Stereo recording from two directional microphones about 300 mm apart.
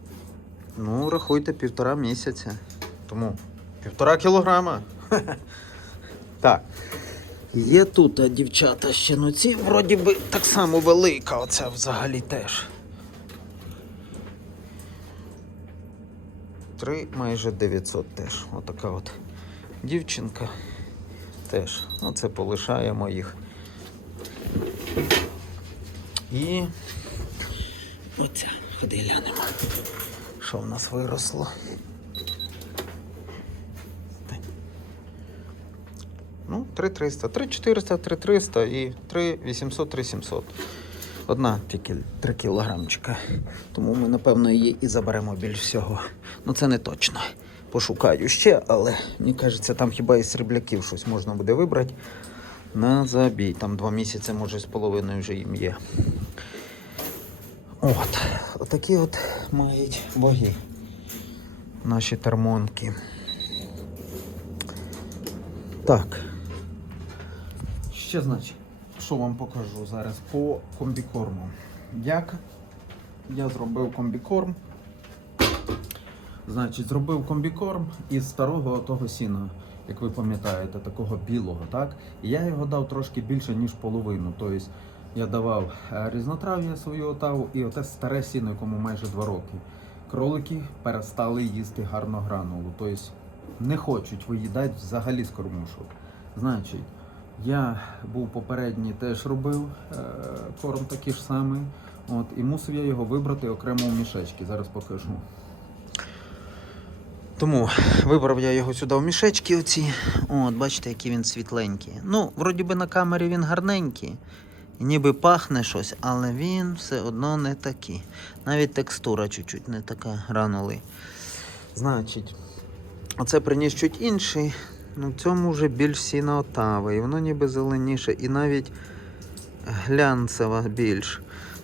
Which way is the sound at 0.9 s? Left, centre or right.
Centre.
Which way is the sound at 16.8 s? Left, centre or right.
Centre.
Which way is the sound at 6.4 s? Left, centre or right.
Centre.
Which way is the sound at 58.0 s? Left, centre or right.
Centre.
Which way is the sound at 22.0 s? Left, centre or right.
Centre.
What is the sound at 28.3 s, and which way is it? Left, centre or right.
Speech, left.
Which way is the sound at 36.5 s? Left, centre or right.
Centre.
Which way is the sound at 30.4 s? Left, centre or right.
Centre.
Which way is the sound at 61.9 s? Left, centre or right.
Centre.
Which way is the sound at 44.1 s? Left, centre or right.
Centre.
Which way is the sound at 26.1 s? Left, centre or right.
Centre.